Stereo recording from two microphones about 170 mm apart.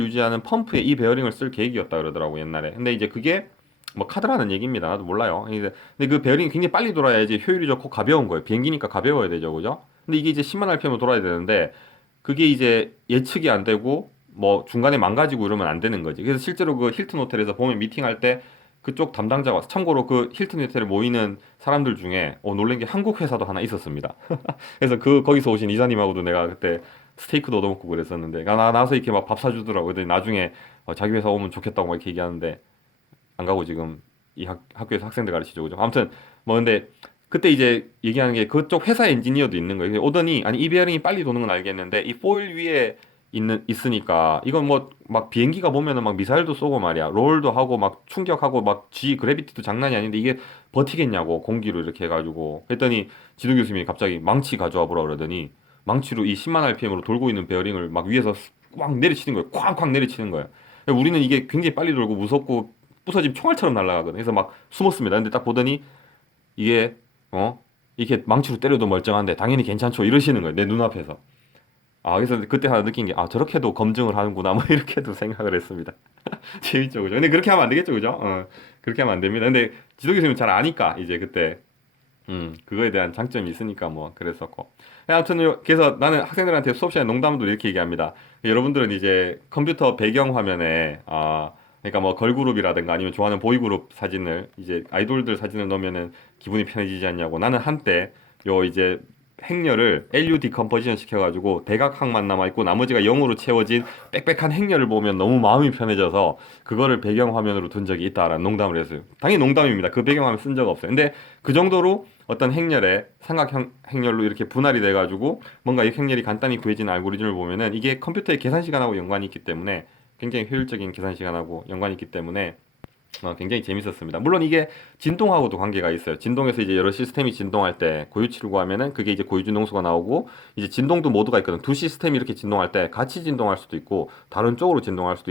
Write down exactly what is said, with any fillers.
유지하는 펌프에 이 베어링을 쓸 계획이었다 그러더라고 옛날에. 근데 이제 그게 뭐 카드라는 얘기입니다. 나도 몰라요. 근데 그 베어링이 굉장히 빨리 돌아야지 효율이 좋고 가벼운 거예요. 비행기니까 가벼워야 되죠, 그죠? 근데 이게 이제 십만 알피엠으로 돌아야 되는데 그게 이제 예측이 안 되고 뭐 중간에 망가지고 이러면 안 되는 거지. 그래서 실제로 그 힐튼 호텔에서 보면 미팅할 때 그쪽 담당자가 와서, 참고로 그 힐튼 호텔에 모이는 사람들 중에 어, 놀란 게 한국 회사도 하나 있었습니다. 그래서 그 거기서 오신 이사님하고도 내가 그때 스테이크도 얻어먹고 그랬었는데 나 나서 이렇게 막 밥 사주더라고. 그랬더니 나중에 어, 자기 회사 오면 좋겠다고 막 이렇게 얘기하는데 안 가고 지금 이 학, 학교에서 학생들 가르치죠, 그죠? 아무튼 뭐 근데 그때 이제 얘기하는 게 그쪽 회사 엔지니어도 있는 거예요. 오더니 아니 이 베어링이 빨리 도는 건 알겠는데 이 포일 위에 있는 있으니까 이건 뭐 막 비행기가 보면은 막 미사일도 쏘고 말이야, 롤도 하고 막 충격하고 막 G 그래비티도 장난이 아닌데 이게 버티겠냐고 공기로 이렇게 해가지고. 그랬더니 지도 교수님이 갑자기 망치 가져와 보라 그러더니 망치로 이 십만 알피엠으로 돌고 있는 베어링을 막 위에서 꽉 내리치는 거예요. 쾅쾅 내리치는 거예요. 우리는 이게 굉장히 빨리 돌고 무섭고 부서지면 총알처럼 날아가거든. 그래서 막 숨었습니다. 근데 딱 보더니 이게 어 이렇게 망치로 때려도 멀쩡한데 당연히 괜찮죠 이러시는 거예요, 내 눈앞에서. 아 그래서 그때 하나 느낀 게 아 저렇게도 검증을 하는구나 뭐 이렇게도 생각을 했습니다. 재밌죠, 그죠? 근데 그렇게 하면 안 되겠죠, 그죠? 어 그렇게 하면 안 됩니다. 근데 지도 교수님은 잘 아니까 이제 그때 음 그거에 대한 장점이 있으니까 뭐 그랬었고. 아무튼 그래서 나는 학생들한테 수업 시간에 농담도 이렇게 얘기합니다. 여러분들은 이제 컴퓨터 배경 화면에 아 그러니까 뭐 걸그룹이라든가 아니면 좋아하는 보이그룹 사진을 이제 아이돌들 사진을 넣으면은 기분이 편해지지 않냐고. 나는 한때 요 이제 행렬을 엘유 디컴포지션 시켜가지고 대각항만 남아있고 나머지가 영으로 채워진 빽빽한 행렬을 보면 너무 마음이 편해져서 그거를 배경화면으로 둔 적이 있다라는 농담을 했어요. 당연히 농담입니다. 그 배경화면 쓴 적 없어요. 근데 그 정도로 어떤 행렬에 삼각형 행렬로 이렇게 분할이 돼가지고 뭔가 이 행렬이 간단히 구해진 알고리즘을 보면은 이게 컴퓨터의 계산 시간하고 연관이 있기 때문에 굉장히 효율적인 계산 시간하고 연관이 있기 때문에 어, 굉장히 재밌었습니다. 물론 이게 진동하고도 관계가 있어요. 진동에서 이제 여러 시스템이 진동할 때 고유치를 구하면은 그게 이제 고유진동수가 나오고 이제 진동도 모드가 있거든. 두 시스템이 이렇게 진동할 때 같이 진동할 수도 있고 다른 쪽으로 진동할 수도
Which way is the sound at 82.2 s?
55° left (ahead or behind).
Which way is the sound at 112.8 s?
35° left (ahead or behind).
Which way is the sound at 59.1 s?
40° left (ahead or behind).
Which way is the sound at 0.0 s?
30° left (ahead or behind).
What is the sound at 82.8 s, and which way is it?
Speech, 40° left (ahead or behind).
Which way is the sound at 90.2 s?
40° left (ahead or behind).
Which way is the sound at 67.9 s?
35° left (ahead or behind).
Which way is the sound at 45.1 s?
35° left (ahead or behind).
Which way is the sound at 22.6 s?
40° left (ahead or behind).